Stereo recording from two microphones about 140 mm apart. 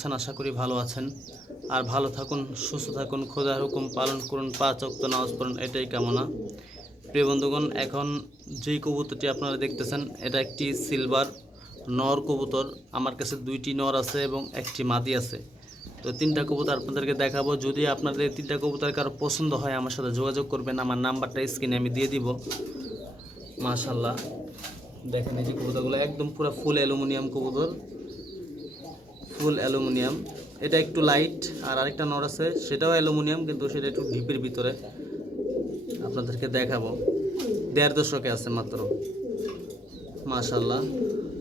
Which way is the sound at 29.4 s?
20° right (ahead or behind).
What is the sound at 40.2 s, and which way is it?
Speech, 25° right (ahead or behind).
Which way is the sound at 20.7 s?
Centre (ahead or behind).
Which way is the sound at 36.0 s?
20° right (ahead or behind).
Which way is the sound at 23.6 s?
10° right (ahead or behind).